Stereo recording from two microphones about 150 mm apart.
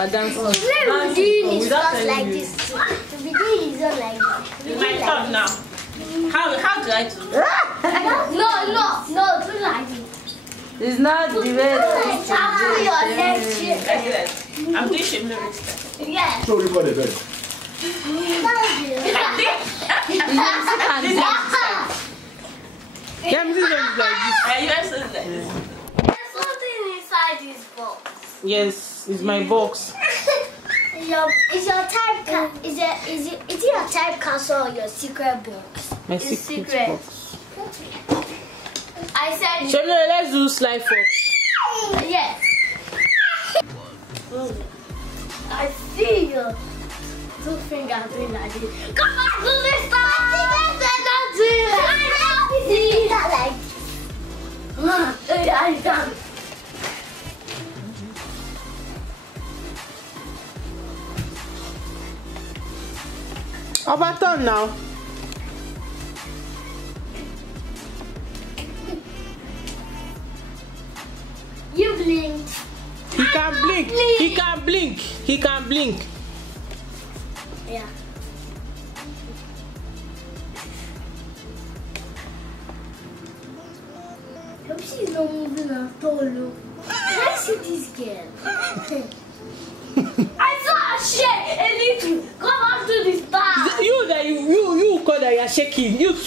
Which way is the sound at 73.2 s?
15° right (ahead or behind).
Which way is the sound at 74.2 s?
35° right (ahead or behind).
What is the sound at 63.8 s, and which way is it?
Speech, 20° right (ahead or behind).